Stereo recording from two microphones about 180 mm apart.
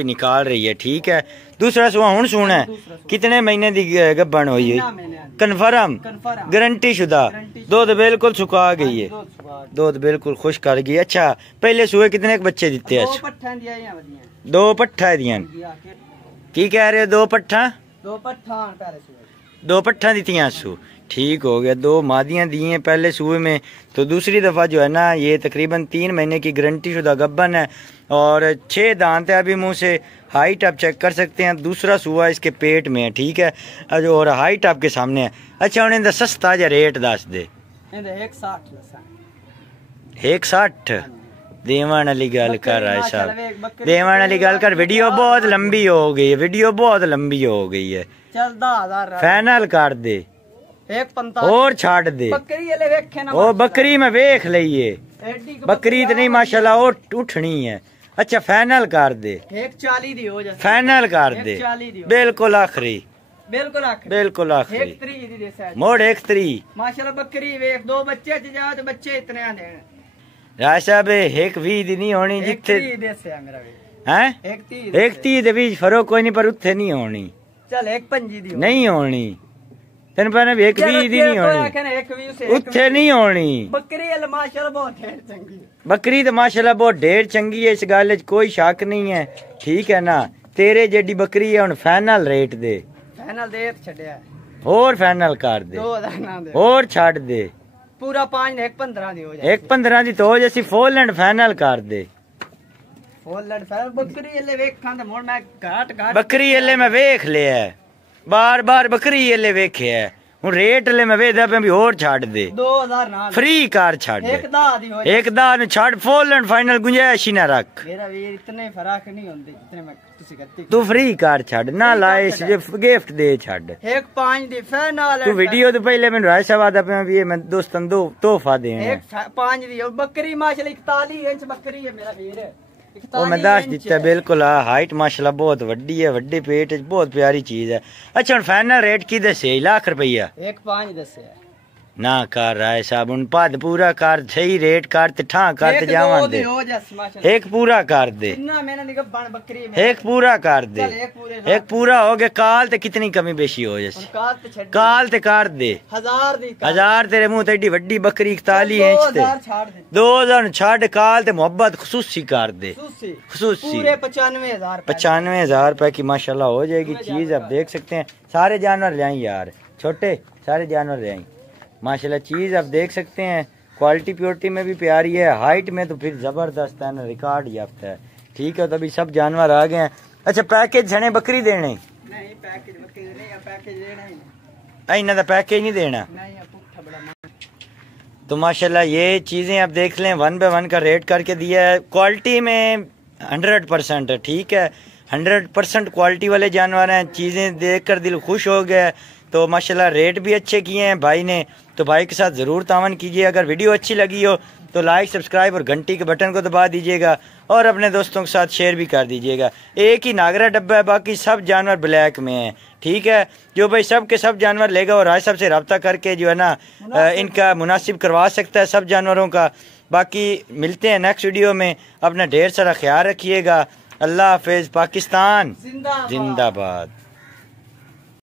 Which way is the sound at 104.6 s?
70° left (ahead or behind).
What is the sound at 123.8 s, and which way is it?
Speech, centre (ahead or behind).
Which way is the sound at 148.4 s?
55° left (ahead or behind).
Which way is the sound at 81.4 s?
5° left (ahead or behind).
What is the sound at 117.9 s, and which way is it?
Speech, 40° left (ahead or behind).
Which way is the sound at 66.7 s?
90° left.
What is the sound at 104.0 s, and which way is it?
Speech, 45° left (ahead or behind).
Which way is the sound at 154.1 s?
35° left (ahead or behind).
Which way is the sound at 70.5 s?
Centre (ahead or behind).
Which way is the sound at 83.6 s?
15° left (ahead or behind).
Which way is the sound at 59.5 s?
75° left (ahead or behind).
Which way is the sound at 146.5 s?
55° left (ahead or behind).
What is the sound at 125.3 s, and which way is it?
A man's voice, 10° right (ahead or behind).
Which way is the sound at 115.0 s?
Centre (ahead or behind).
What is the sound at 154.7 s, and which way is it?
Speech, centre (ahead or behind).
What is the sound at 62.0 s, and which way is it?
Speech, centre (ahead or behind).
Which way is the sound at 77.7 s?
10° left (ahead or behind).